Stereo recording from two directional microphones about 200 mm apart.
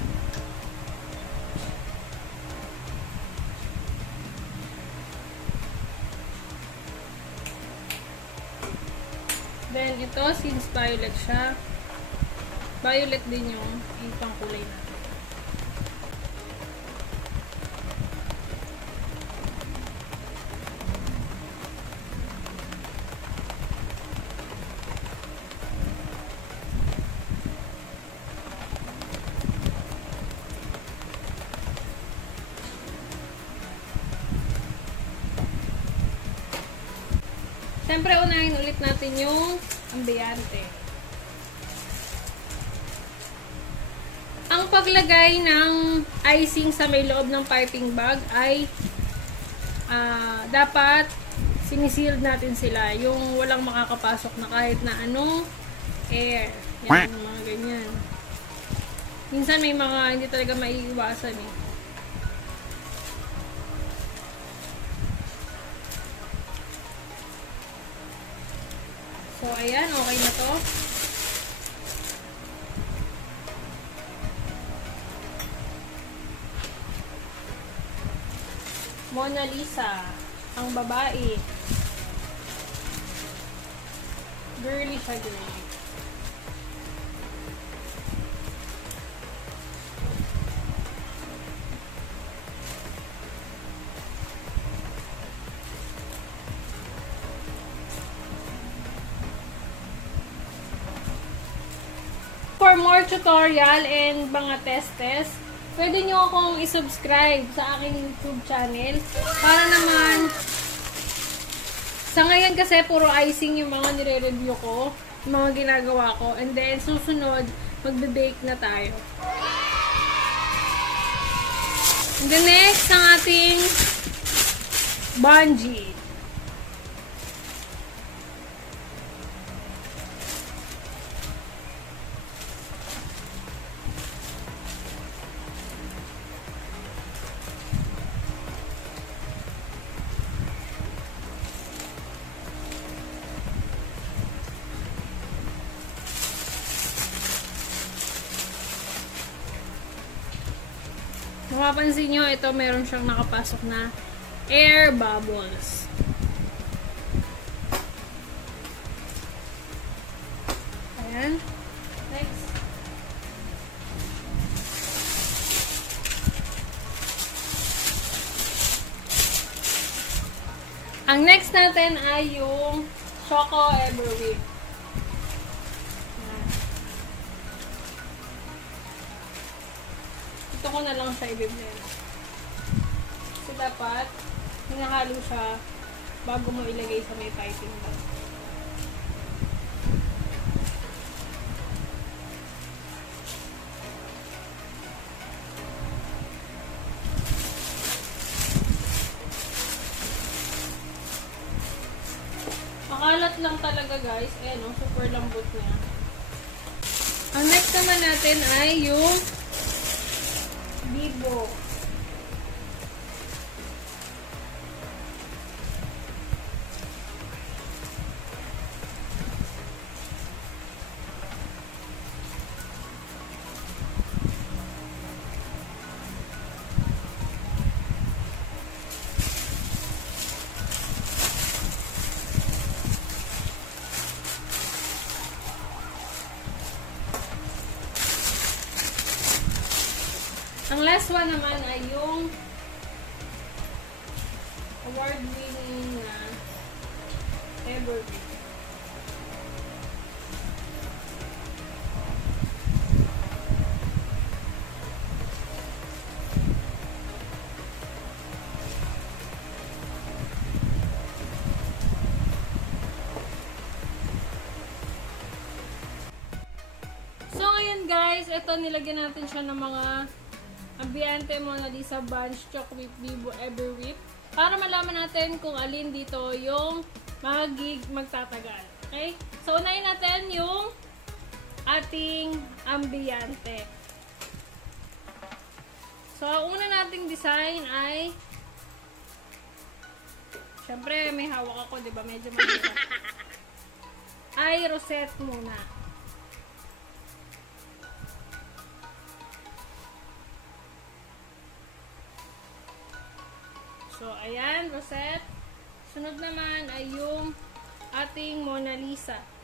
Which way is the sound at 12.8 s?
55° left (ahead or behind).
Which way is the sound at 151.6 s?
55° left (ahead or behind).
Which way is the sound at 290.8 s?
45° right (ahead or behind).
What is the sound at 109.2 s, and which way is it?
Speech, centre (ahead or behind).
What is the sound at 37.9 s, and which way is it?
A woman's voice, 55° left (ahead or behind).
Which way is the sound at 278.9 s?
35° right (ahead or behind).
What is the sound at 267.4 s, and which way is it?
A woman's voice, 25° right (ahead or behind).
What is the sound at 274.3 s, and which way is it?
A woman's voice, 30° right (ahead or behind).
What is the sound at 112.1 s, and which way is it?
A woman's voice, 50° left (ahead or behind).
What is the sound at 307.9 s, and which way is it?
A woman's voice, 40° right (ahead or behind).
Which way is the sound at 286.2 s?
40° right (ahead or behind).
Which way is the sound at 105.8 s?
20° left (ahead or behind).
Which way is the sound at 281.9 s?
35° right (ahead or behind).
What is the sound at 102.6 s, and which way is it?
Speech, 30° left (ahead or behind).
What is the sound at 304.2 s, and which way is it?
A woman's voice, 40° right (ahead or behind).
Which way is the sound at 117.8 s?
60° left (ahead or behind).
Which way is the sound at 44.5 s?
55° left (ahead or behind).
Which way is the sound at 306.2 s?
50° right (ahead or behind).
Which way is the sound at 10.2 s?
50° left (ahead or behind).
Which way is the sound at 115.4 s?
60° left (ahead or behind).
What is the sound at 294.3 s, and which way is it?
A woman's voice, 45° right (ahead or behind).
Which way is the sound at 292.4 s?
Centre (ahead or behind).